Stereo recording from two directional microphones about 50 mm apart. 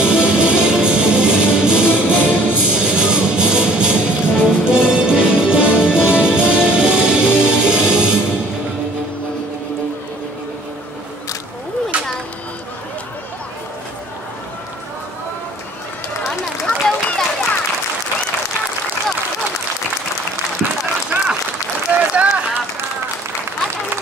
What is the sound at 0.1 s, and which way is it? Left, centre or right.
Music, centre.